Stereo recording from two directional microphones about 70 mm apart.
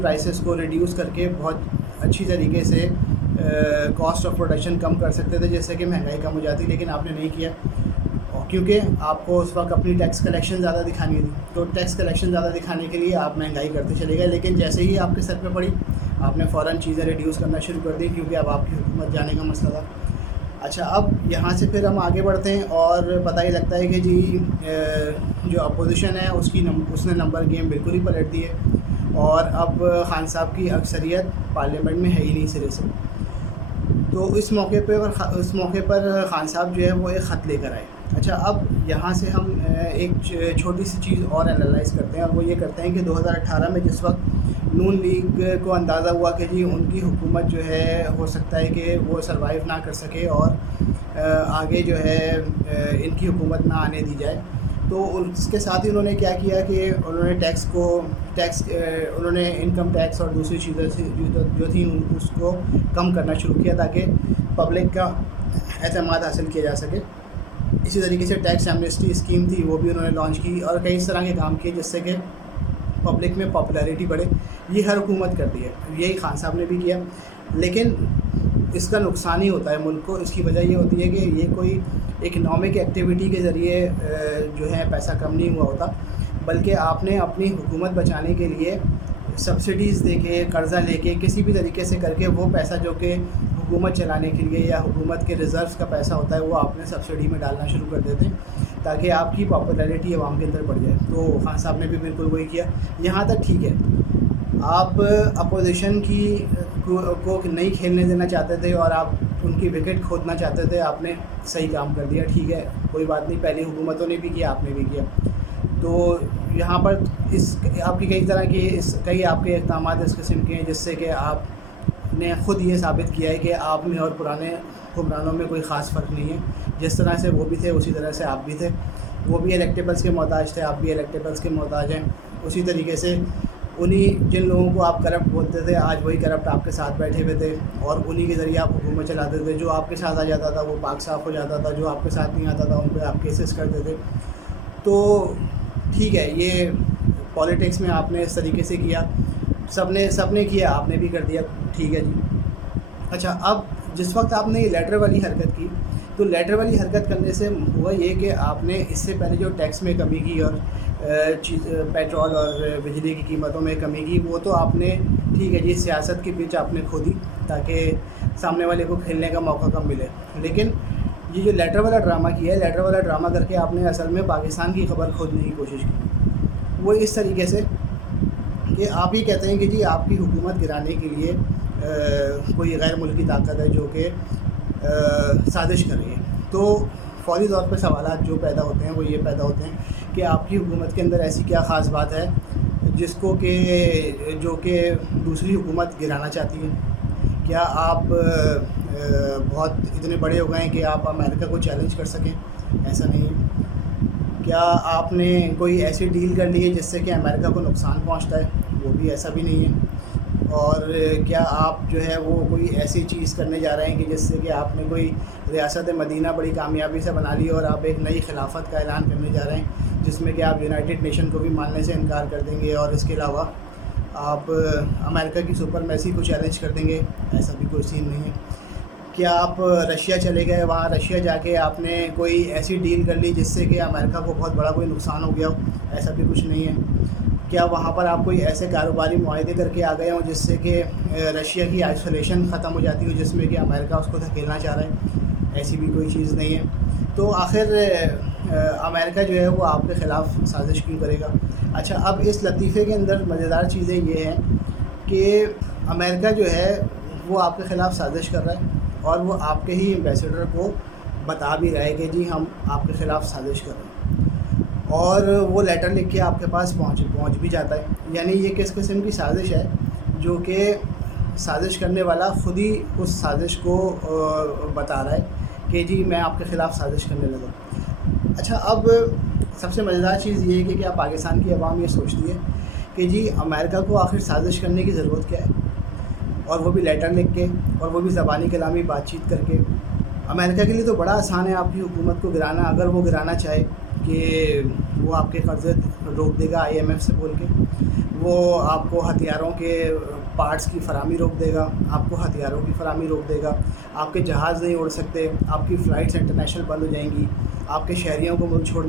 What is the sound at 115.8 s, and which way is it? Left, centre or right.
Speech, right.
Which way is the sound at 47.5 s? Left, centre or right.
Right.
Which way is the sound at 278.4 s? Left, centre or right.
Right.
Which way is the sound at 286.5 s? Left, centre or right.
Right.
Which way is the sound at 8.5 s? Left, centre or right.
Right.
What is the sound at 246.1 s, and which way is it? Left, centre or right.
A man's voice, right.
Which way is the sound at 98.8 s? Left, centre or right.
Right.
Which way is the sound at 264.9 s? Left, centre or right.
Right.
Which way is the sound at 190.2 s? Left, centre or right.
Right.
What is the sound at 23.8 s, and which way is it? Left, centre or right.
A man's voice, right.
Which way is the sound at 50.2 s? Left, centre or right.
Right.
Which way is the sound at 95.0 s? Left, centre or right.
Right.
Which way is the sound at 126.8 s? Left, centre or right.
Right.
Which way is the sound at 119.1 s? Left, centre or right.
Right.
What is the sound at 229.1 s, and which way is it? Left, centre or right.
A man's voice, right.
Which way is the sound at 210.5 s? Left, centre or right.
Right.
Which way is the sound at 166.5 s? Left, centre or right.
Right.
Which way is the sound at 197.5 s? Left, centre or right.
Right.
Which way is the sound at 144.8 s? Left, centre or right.
Right.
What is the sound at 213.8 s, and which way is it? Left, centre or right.
A man's voice, right.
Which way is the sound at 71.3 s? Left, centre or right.
Right.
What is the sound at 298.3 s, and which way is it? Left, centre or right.
A man's voice, right.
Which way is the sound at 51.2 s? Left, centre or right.
Right.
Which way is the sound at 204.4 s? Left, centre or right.
Right.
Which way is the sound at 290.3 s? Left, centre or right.
Right.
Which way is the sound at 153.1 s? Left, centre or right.
Right.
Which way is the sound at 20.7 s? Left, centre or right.
Right.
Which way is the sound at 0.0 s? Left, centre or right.
Right.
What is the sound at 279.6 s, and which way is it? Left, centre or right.
Speech, right.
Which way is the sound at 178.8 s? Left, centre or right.
Right.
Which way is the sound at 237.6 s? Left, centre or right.
Right.